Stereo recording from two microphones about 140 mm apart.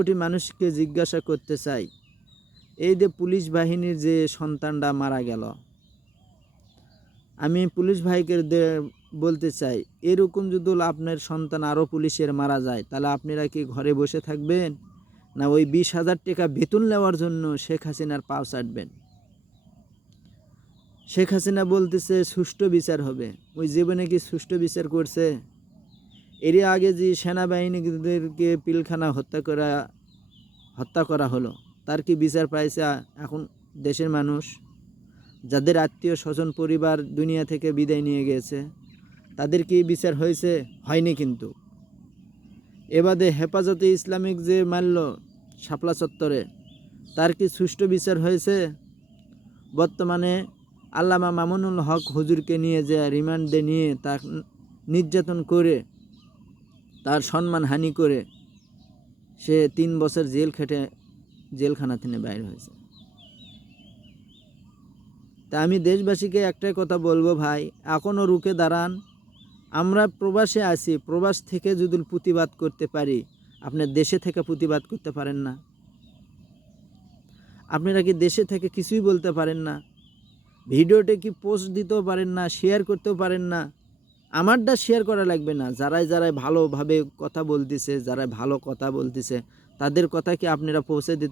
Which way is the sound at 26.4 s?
15° left (ahead or behind).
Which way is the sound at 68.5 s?
15° left (ahead or behind).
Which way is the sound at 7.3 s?
15° left (ahead or behind).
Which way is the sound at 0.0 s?
15° left (ahead or behind).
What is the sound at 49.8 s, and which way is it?
Speech, 15° left (ahead or behind).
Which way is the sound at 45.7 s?
15° left (ahead or behind).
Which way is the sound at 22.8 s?
15° left (ahead or behind).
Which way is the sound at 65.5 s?
15° left (ahead or behind).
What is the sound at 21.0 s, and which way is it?
Speech, 15° left (ahead or behind).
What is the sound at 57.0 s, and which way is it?
Speech, 15° left (ahead or behind).